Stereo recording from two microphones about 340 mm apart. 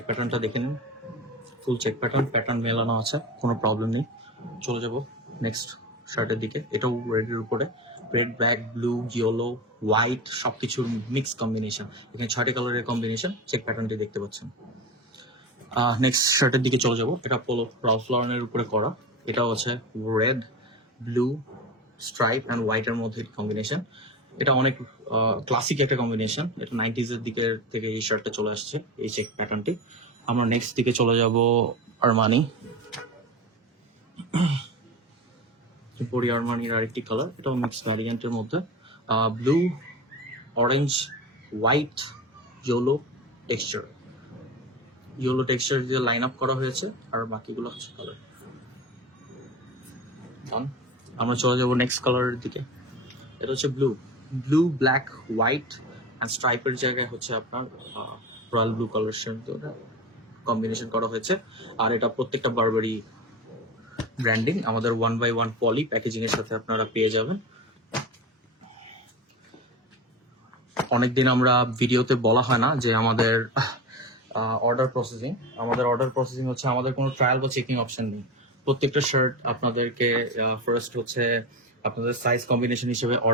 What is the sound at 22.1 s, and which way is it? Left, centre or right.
Speech, centre.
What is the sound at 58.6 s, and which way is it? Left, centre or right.
Speech, centre.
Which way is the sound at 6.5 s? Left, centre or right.
Centre.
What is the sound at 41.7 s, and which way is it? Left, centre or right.
Speech, centre.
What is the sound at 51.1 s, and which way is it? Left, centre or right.
Speech, centre.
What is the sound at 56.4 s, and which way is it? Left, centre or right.
Speech, centre.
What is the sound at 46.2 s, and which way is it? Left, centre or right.
Speech, right.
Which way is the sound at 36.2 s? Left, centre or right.
Centre.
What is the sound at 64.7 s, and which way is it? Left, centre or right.
Speech, right.